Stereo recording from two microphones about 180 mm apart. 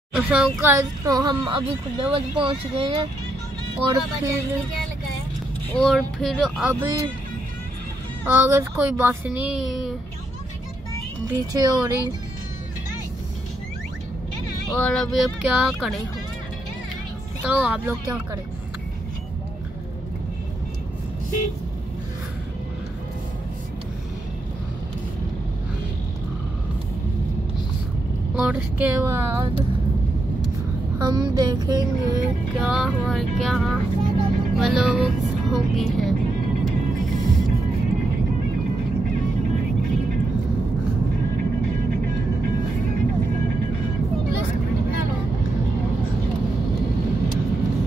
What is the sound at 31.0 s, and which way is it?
A woman's voice, 20° right (ahead or behind).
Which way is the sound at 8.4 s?
10° right (ahead or behind).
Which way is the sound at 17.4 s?
5° right (ahead or behind).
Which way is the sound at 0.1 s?
5° right (ahead or behind).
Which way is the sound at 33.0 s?
Centre (ahead or behind).